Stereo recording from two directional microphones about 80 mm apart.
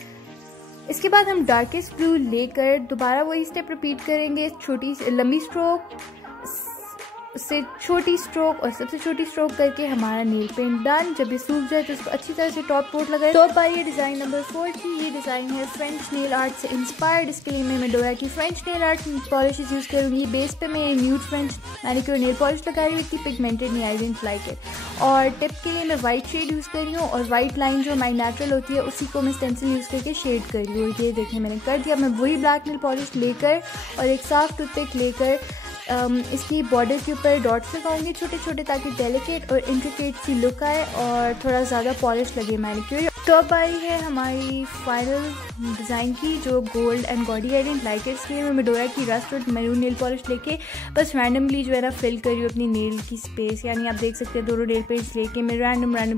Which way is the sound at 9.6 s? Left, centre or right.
Left.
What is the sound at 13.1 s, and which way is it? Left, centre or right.
A woman's voice, left.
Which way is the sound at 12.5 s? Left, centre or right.
Left.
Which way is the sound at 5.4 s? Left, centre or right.
Left.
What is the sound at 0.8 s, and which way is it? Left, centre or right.
A woman's voice, left.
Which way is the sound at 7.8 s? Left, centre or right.
Left.